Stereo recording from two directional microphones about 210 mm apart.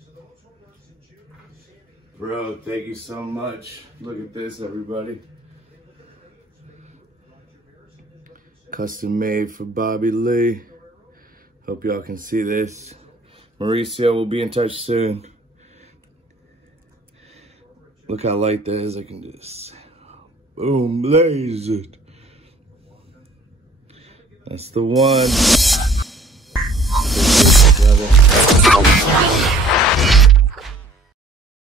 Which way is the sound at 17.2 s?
30° right (ahead or behind).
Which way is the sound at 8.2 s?
40° right (ahead or behind).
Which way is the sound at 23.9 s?
30° right (ahead or behind).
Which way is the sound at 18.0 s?
30° right (ahead or behind).